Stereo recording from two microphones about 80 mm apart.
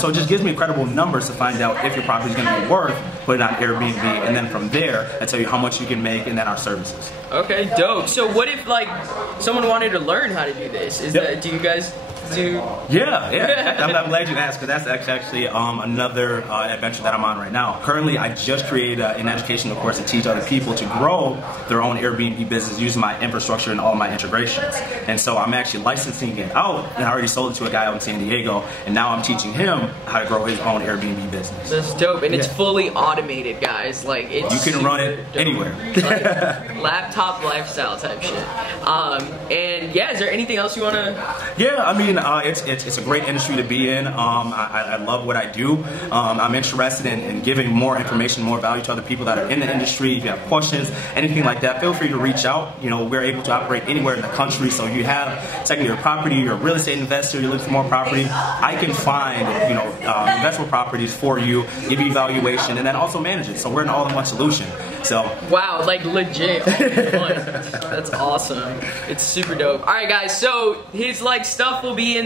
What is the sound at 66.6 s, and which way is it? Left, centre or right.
A man's voice, left.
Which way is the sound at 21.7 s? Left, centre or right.
Left.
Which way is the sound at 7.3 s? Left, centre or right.
Right.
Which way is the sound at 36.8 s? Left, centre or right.
Centre.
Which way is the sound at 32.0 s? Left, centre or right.
Centre.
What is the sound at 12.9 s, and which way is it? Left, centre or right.
Speech, left.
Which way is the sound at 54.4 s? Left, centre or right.
Left.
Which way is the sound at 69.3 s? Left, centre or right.
Centre.